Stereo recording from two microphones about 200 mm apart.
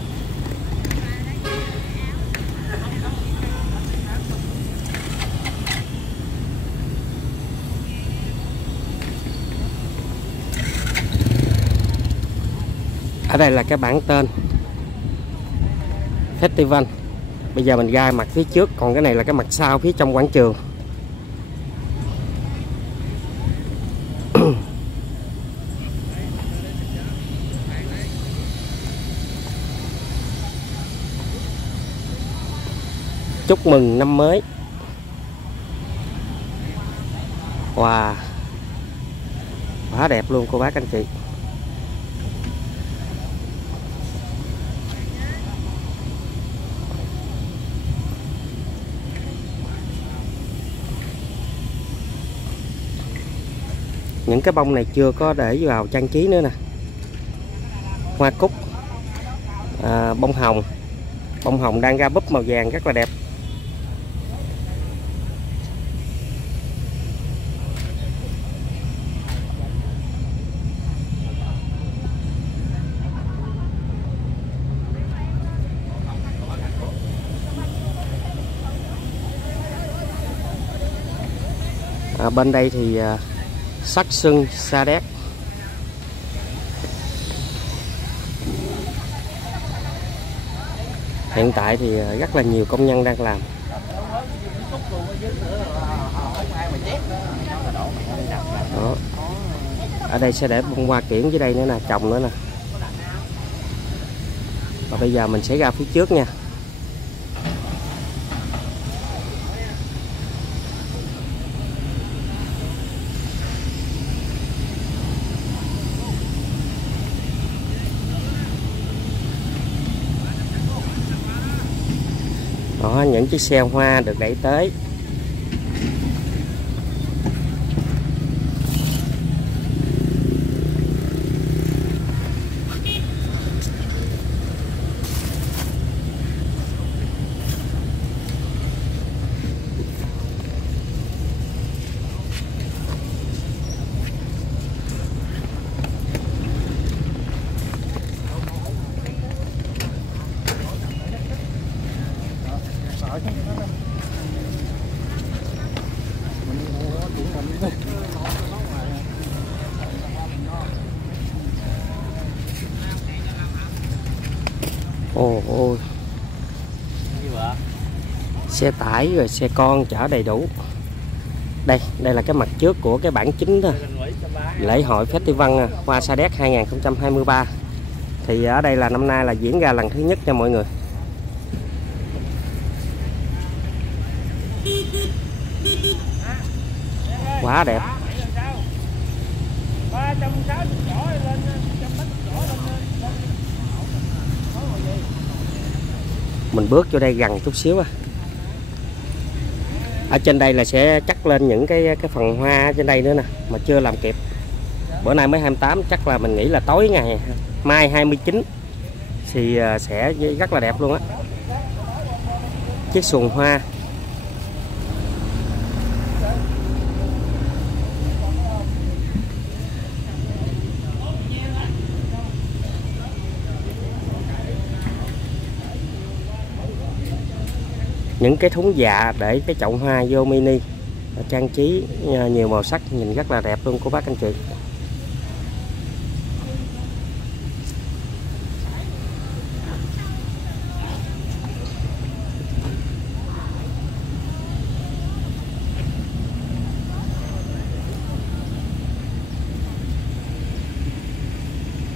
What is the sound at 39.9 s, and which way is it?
Speech, 15° left (ahead or behind).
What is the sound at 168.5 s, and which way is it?
Speech, 20° left (ahead or behind).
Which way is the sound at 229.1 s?
15° left (ahead or behind).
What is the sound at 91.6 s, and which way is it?
Speech, 25° left (ahead or behind).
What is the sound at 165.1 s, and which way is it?
Speech, 30° left (ahead or behind).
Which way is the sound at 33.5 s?
20° left (ahead or behind).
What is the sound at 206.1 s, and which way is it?
Speech, 25° left (ahead or behind).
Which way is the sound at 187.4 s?
10° left (ahead or behind).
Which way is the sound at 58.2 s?
15° left (ahead or behind).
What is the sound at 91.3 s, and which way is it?
Speech, 25° left (ahead or behind).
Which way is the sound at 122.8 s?
20° left (ahead or behind).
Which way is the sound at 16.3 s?
25° left (ahead or behind).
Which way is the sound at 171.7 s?
20° left (ahead or behind).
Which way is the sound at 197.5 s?
25° left (ahead or behind).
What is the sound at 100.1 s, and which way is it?
Speech, 25° left (ahead or behind).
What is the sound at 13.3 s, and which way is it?
Speech, 20° left (ahead or behind).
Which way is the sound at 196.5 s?
5° left (ahead or behind).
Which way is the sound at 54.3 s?
15° left (ahead or behind).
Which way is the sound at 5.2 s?
10° right (ahead or behind).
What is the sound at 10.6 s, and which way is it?
Vehicle, 60° left (ahead or behind).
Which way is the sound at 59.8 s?
20° left (ahead or behind).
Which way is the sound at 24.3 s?
10° left (ahead or behind).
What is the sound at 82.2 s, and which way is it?
Speech, 20° left (ahead or behind).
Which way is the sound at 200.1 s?
25° left (ahead or behind).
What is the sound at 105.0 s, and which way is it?
Speech, 25° left (ahead or behind).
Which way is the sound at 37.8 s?
20° left (ahead or behind).